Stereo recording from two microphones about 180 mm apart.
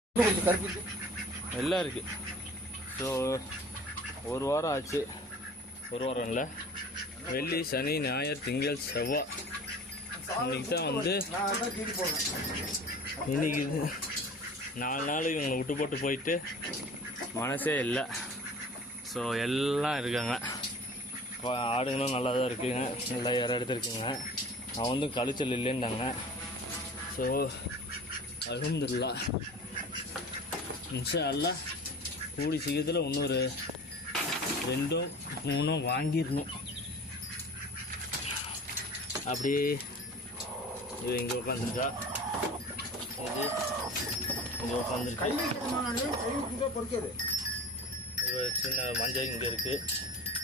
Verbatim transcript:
கொஞ்சம் கருப்பு எல்லாம் இருக்குது. ஸோ ஒரு வாரம் ஆச்சு. ஒரு வாரம் இல்லை, வெள்ளி சனி ஞாயிறு திங்கள் செவ்வாய் இன்னைக்கு தான் வந்து இன்னைக்கு இது நாலு நாள் இவங்களை விட்டு போட்டு போயிட்டு மனசே இல்லை. ஸோ எல்லாம் இருக்காங்க. ஆடுங்களும் நல்லா தான் இருக்குங்க, நல்லா வேறு எடுத்துருக்குங்க. அவன் வந்து கழிச்சல் இல்லைன்னாங்க. ஸோ அல்ஹம்துலில்லாஹ் இன்ஷா அல்லாஹ் கூடி சீக்கிரத்தில் இன்னொரு ரெண்டும் மூணும் வாங்கிடணும். அப்படியே இது இங்கே உட்காந்துருக்கா, இது இங்கே உட்காந்துருக்கு. சின்ன மஞ்சள் இங்கே இருக்குது.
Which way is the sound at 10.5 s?
65° left (ahead or behind).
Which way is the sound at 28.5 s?
70° left (ahead or behind).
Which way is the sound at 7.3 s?
60° left (ahead or behind).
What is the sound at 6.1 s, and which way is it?
Speech, 45° left (ahead or behind).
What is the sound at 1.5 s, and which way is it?
Speech, centre (ahead or behind).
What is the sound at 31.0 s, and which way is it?
Speech, 65° left (ahead or behind).